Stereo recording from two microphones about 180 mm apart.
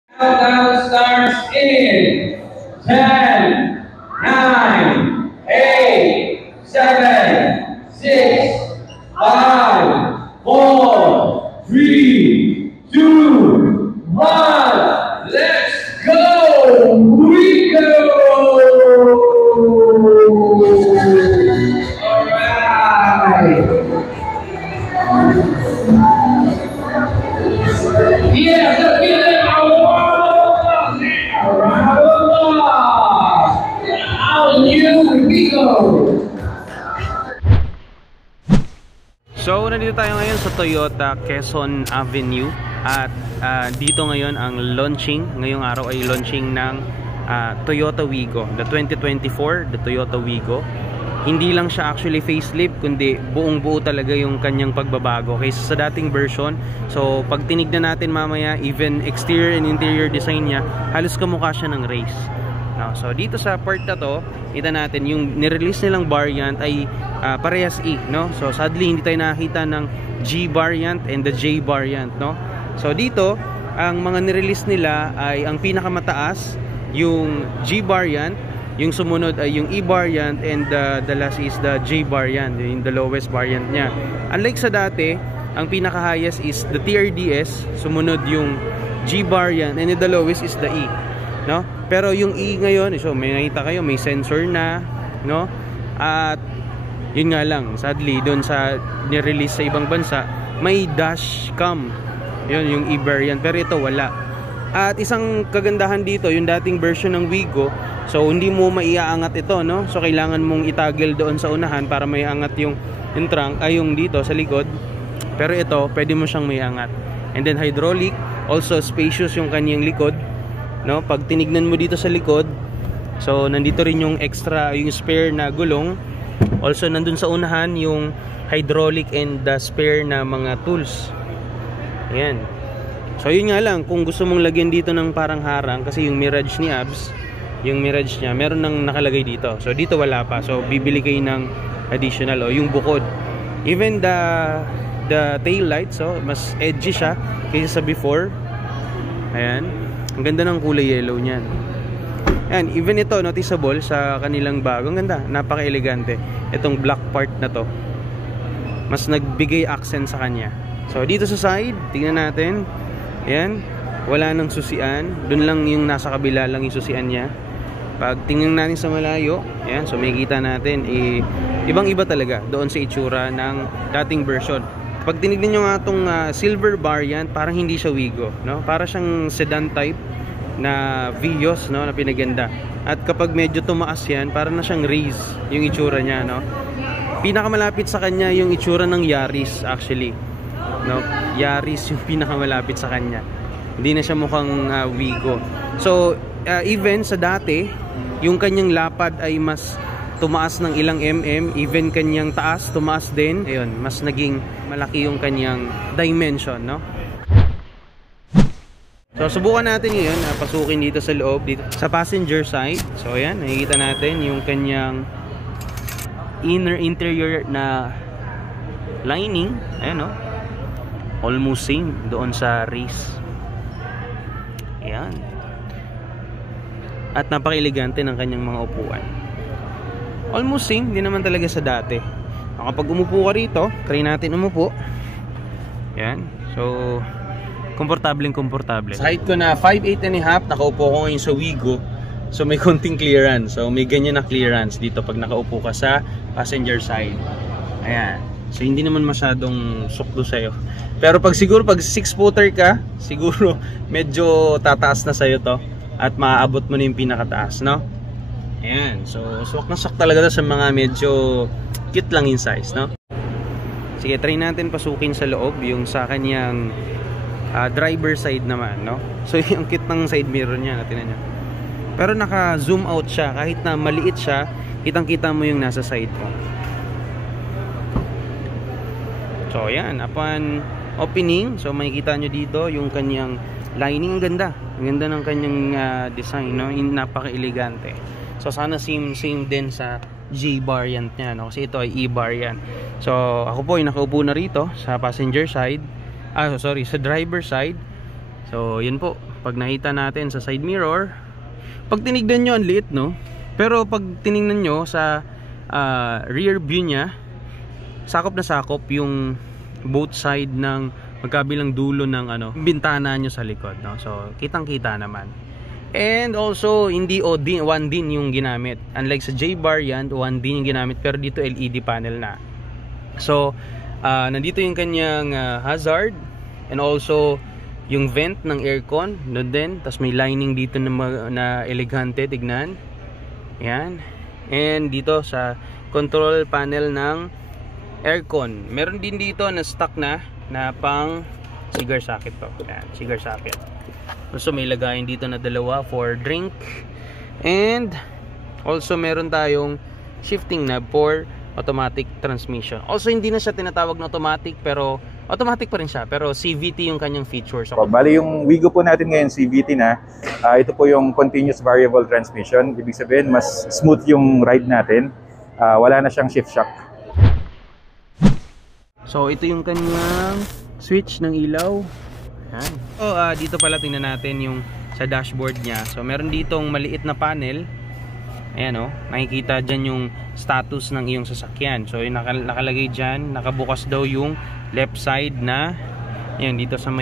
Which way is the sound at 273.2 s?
5° left (ahead or behind).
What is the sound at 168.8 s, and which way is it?
Speech, 10° right (ahead or behind).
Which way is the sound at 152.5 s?
15° left (ahead or behind).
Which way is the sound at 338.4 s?
5° right (ahead or behind).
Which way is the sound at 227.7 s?
5° left (ahead or behind).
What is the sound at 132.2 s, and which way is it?
Speech, 20° left (ahead or behind).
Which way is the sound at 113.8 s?
5° left (ahead or behind).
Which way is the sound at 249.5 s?
Centre (ahead or behind).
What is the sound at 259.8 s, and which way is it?
Speech, centre (ahead or behind).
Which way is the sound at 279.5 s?
5° left (ahead or behind).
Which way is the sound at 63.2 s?
5° left (ahead or behind).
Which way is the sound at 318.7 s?
5° left (ahead or behind).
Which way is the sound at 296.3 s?
Centre (ahead or behind).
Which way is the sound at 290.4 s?
15° right (ahead or behind).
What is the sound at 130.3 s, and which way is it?
Speech, centre (ahead or behind).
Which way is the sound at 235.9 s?
5° left (ahead or behind).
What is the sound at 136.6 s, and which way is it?
Speech, 10° left (ahead or behind).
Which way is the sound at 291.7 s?
5° left (ahead or behind).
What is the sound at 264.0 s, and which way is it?
Speech, 15° left (ahead or behind).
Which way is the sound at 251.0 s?
5° left (ahead or behind).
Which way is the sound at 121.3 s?
25° left (ahead or behind).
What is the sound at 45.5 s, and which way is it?
Speech, 5° left (ahead or behind).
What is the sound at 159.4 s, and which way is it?
Speech, 10° left (ahead or behind).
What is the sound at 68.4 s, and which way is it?
Speech, 5° left (ahead or behind).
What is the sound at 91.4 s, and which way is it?
Speech, 15° left (ahead or behind).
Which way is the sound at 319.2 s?
15° left (ahead or behind).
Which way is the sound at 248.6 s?
5° right (ahead or behind).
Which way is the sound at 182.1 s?
5° left (ahead or behind).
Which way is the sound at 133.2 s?
10° left (ahead or behind).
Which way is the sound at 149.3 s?
15° left (ahead or behind).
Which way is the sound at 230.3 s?
10° left (ahead or behind).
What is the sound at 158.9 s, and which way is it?
Speech, 10° left (ahead or behind).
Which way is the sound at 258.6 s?
35° right (ahead or behind).